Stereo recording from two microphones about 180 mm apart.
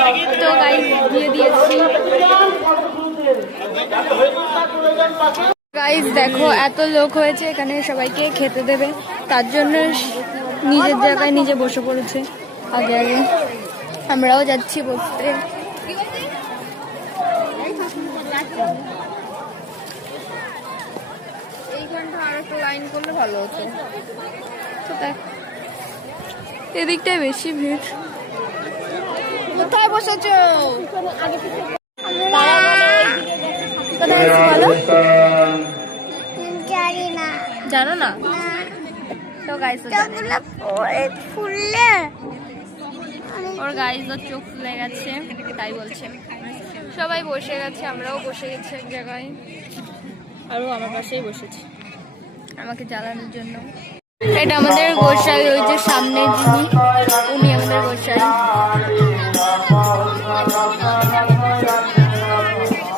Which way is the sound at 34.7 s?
55° right (ahead or behind).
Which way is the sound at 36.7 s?
5° left (ahead or behind).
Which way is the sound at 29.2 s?
55° left (ahead or behind).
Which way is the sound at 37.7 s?
20° right (ahead or behind).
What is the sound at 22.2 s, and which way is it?
A woman's voice, 75° left (ahead or behind).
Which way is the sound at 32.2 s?
5° left (ahead or behind).